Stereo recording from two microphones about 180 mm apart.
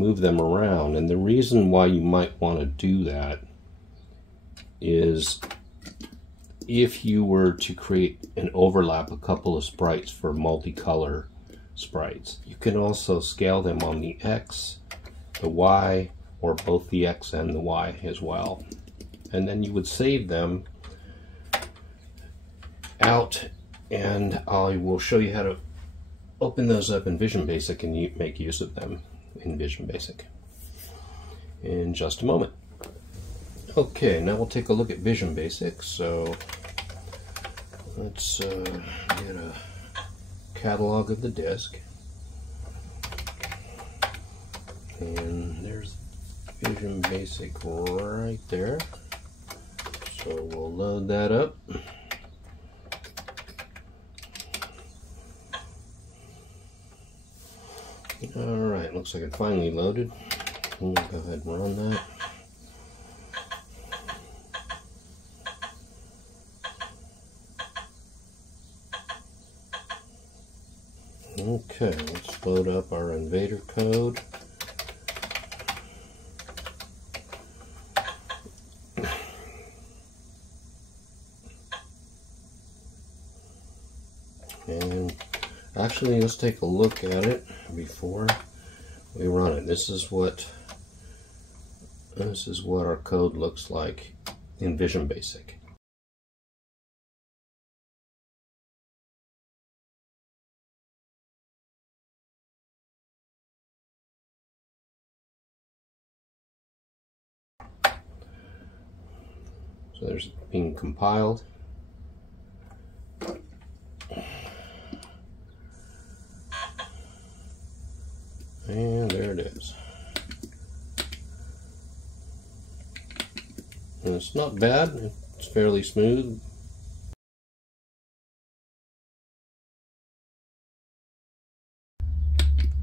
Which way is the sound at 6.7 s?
40° left (ahead or behind).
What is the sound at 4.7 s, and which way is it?
Speech, 35° left (ahead or behind).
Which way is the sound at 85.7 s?
40° left (ahead or behind).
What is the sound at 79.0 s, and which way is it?
Cough, 35° left (ahead or behind).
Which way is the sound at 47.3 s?
35° left (ahead or behind).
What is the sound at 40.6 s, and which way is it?
Speech, 35° left (ahead or behind).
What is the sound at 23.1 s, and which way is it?
Speech, 40° left (ahead or behind).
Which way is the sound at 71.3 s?
40° left (ahead or behind).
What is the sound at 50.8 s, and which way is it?
Speech, 35° left (ahead or behind).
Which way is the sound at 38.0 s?
35° left (ahead or behind).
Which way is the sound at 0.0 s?
40° left (ahead or behind).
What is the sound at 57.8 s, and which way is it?
Speech, 40° left (ahead or behind).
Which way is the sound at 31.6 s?
35° left (ahead or behind).